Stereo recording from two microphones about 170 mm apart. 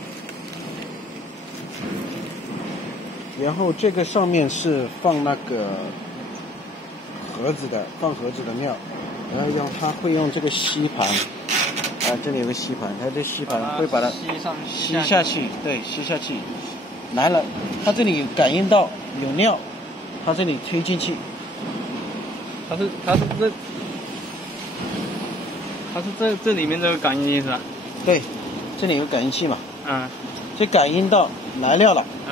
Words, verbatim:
然后这个上面是放那个盒子的，放盒子的料，然后用它会用这个吸盘，啊，这里有个吸盘，它这吸盘会把它吸上吸下去，对，吸下去，来了，它这里感应到有料，它这里推进去，它是它是这它是这这里面这个感应器是吧？对，这里有感应器嘛，嗯，这感应到来料了。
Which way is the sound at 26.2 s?
10° left (ahead or behind).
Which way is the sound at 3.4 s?
40° left (ahead or behind).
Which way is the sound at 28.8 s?
35° left (ahead or behind).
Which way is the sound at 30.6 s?
40° left (ahead or behind).